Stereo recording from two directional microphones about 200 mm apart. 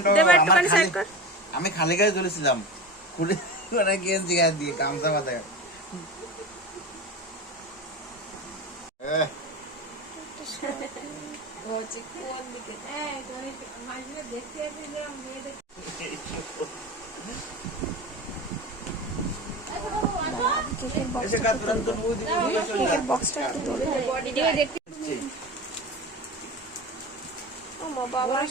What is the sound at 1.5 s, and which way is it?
Speech, 55° left (ahead or behind).